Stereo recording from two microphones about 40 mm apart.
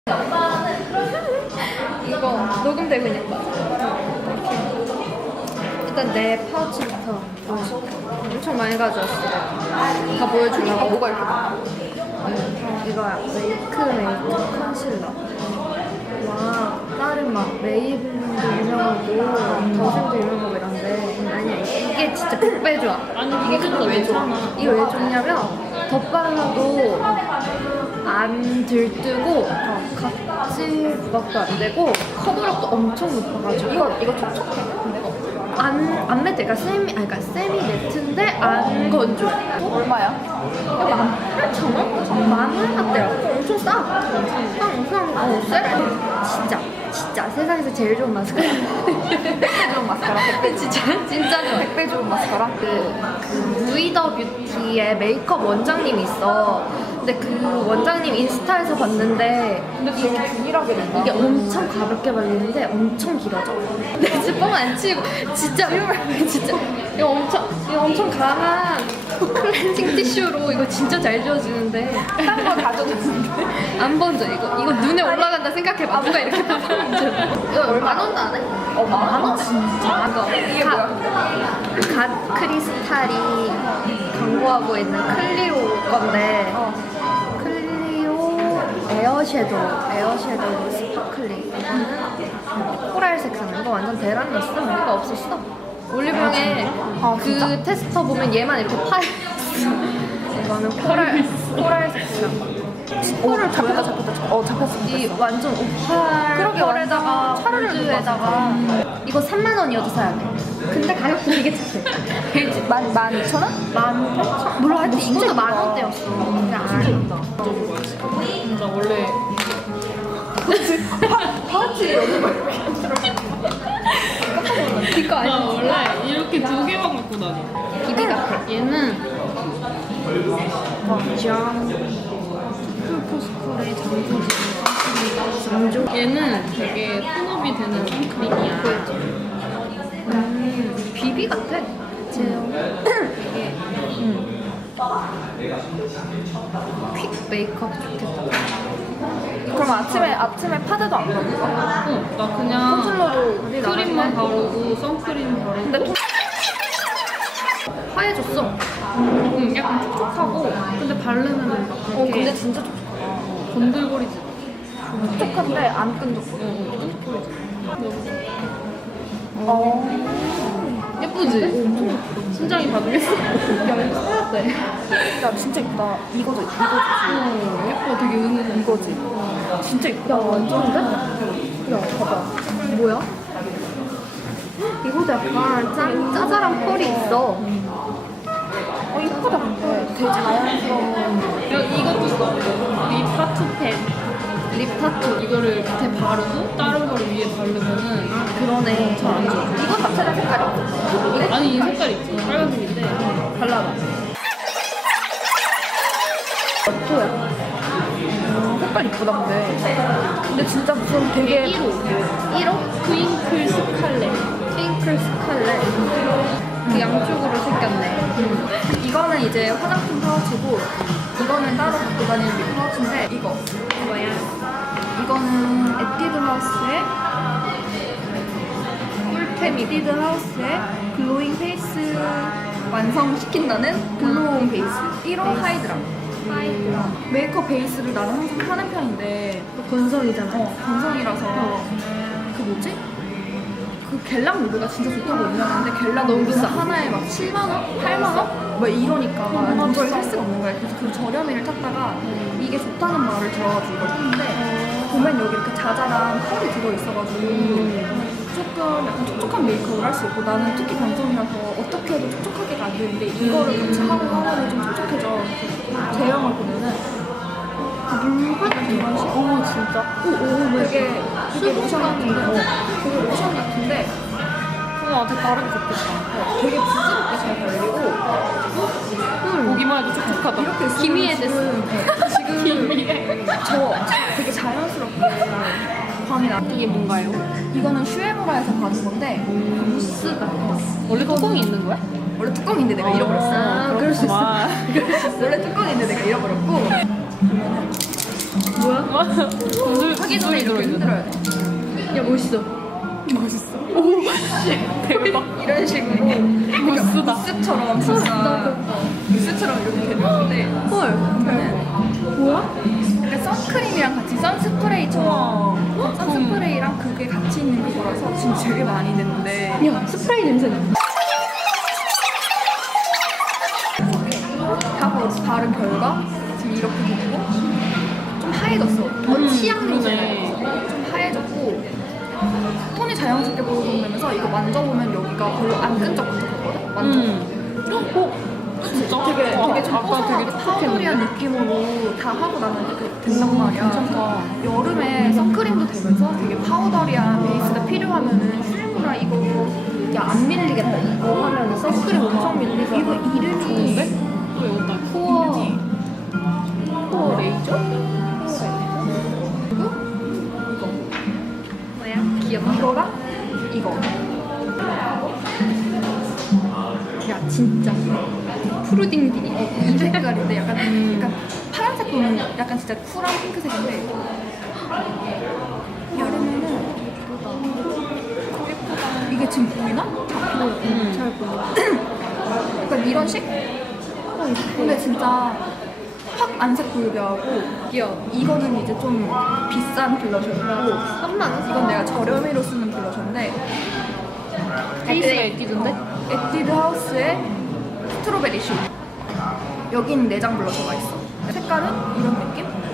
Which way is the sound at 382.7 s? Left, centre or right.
Centre.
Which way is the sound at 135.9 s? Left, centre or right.
Centre.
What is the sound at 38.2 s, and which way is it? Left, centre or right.
Speech, centre.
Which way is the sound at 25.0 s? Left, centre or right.
Centre.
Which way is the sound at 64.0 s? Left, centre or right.
Centre.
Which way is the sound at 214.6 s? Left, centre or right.
Centre.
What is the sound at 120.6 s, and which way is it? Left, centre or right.
Speech, right.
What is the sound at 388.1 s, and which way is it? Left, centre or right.
Speech, centre.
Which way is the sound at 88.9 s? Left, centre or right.
Centre.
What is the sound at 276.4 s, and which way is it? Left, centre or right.
Speech, centre.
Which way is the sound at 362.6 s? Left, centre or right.
Centre.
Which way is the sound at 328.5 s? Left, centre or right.
Centre.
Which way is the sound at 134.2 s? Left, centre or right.
Centre.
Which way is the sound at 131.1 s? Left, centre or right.
Centre.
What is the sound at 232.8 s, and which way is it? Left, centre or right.
A woman's voice, centre.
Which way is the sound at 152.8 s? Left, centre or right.
Right.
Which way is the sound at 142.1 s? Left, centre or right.
Centre.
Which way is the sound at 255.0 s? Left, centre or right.
Centre.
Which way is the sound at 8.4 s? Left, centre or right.
Centre.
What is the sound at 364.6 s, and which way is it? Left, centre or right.
Music, centre.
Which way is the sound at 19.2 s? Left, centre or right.
Centre.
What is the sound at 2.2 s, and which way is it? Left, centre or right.
Speech, centre.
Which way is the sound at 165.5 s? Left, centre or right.
Right.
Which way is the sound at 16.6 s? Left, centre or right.
Centre.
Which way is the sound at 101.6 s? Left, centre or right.
Centre.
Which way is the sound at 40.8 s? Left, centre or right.
Centre.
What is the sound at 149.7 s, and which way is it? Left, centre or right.
A woman's voice, right.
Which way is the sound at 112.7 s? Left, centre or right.
Right.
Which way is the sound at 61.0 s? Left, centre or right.
Centre.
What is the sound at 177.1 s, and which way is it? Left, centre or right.
Speech, centre.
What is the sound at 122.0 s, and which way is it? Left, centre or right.
Speech, centre.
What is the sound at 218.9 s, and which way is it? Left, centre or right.
A woman's voice, centre.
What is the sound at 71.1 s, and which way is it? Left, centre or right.
A woman's voice, centre.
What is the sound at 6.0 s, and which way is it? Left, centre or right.
Speech, centre.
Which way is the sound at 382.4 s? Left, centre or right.
Centre.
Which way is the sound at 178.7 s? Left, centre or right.
Right.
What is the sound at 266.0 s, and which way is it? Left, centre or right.
Speech, centre.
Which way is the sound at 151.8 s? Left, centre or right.
Centre.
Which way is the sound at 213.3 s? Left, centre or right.
Centre.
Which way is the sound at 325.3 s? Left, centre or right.
Centre.